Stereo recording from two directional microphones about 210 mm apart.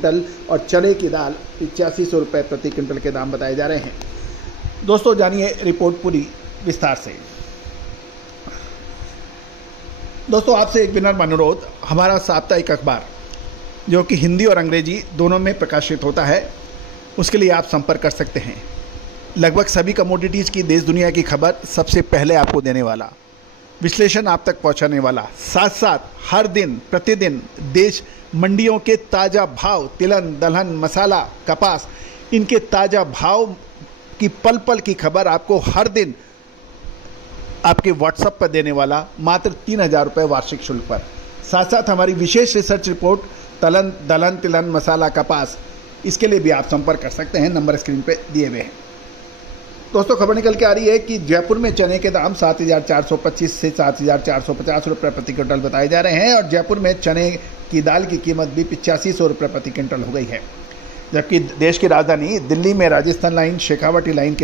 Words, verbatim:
तल और चने की दाल पिचासी सौ रुपये प्रति क्विंटल के दाम बताए जा रहे हैं। दोस्तों जानिए रिपोर्ट पूरी विस्तार से। दोस्तों आपसे एक विनम्र अनुरोध, हमारा साप्ताहिक अखबार जो कि हिंदी और अंग्रेजी दोनों में प्रकाशित होता है, उसके लिए आप संपर्क कर सकते हैं। लगभग सभी कमोडिटीज़ की देश दुनिया की खबर सबसे पहले आपको देने वाला, विश्लेषण आप तक पहुंचाने वाला, साथ साथ हर दिन प्रतिदिन देश मंडियों के ताज़ा भाव, तिलहन, दलहन, मसाला, कपास, इनके ताज़ा भाव की पल पल की खबर आपको हर दिन आपके व्हाट्सएप पर देने वाला, मात्र तीन हज़ार रुपये वार्षिक शुल्क पर। साथ साथ हमारी विशेष रिसर्च रिपोर्ट तलन दलहन, तिलहन, मसाला, कपास, इसके लिए भी आप संपर्क कर सकते हैं, नंबर स्क्रीन पे दिए हुए हैं। दोस्तों खबर निकल के आ रही है कि जयपुर में चने के दाम सात हज़ार चार सौ पच्चीस से सात हज़ार चार सौ पचास रुपये प्रति क्विंटल बताए जा रहे हैं और जयपुर में चने की दाल की कीमत भी पिचासी सौ रुपये प्रति क्विंटल हो गई है। जबकि देश की राजधानी दिल्ली में राजस्थान लाइन, शेखावटी लाइन के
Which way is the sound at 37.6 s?
45° right (ahead or behind).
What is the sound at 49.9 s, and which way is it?
Speech, 20° right (ahead or behind).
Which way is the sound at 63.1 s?
40° right (ahead or behind).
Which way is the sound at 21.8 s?
50° right (ahead or behind).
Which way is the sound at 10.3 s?
35° right (ahead or behind).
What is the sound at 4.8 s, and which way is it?
Speech, 25° right (ahead or behind).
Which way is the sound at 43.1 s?
35° right (ahead or behind).